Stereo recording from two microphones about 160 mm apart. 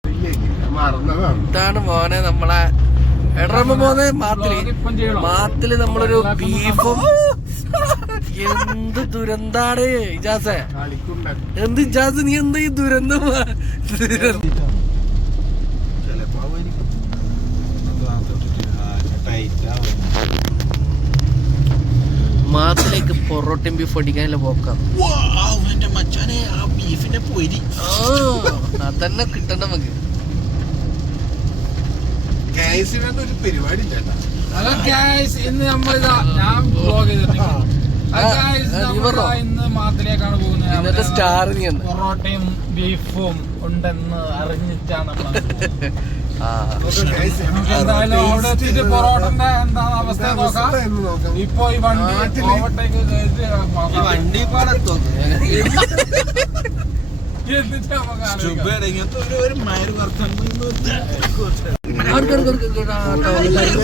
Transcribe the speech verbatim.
ഇതാണ് മോനെ നമ്മളെ എടറമ്മ മോനെ മാത്തില് മാത്തില് നമ്മളൊരു ബീഫും. എന്ത് ദുരന്താണ് ഇജാസേ, എന്ത് ഇജാസ് നീ എന്താ ഈ ദുരന്തം? മാത്തിലേക്ക് പൊറോട്ടയും ബീഫ് അടിക്കാനല്ല പോക്കാം. അതന്നെ കിട്ടണ്ട നമുക്ക്. പരിപാടി ഇന്ന് നമ്മളിതാ ഞാൻ ഇന്ന് മാത്തിലേക്കാണ് പോകുന്നത്. ഇന്നത്തെ സ്റ്റാർ പൊറോട്ടയും ബീഫും ഉണ്ടെന്ന് അറിഞ്ഞിട്ടാണ് എന്തായാലും അവിടെ എത്തിയിട്ട് പൊറോട്ടന്റെ എന്താണ് അവസ്ഥ നോക്കാം. ഇപ്പൊ ഈ വണ്ടി ഓവർടേക്ക് വണ്ടി എന്നിട്ട് നമുക്ക്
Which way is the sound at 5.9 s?
5° right (ahead or behind).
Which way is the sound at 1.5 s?
15° right (ahead or behind).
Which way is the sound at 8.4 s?
15° right (ahead or behind).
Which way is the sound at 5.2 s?
20° right (ahead or behind).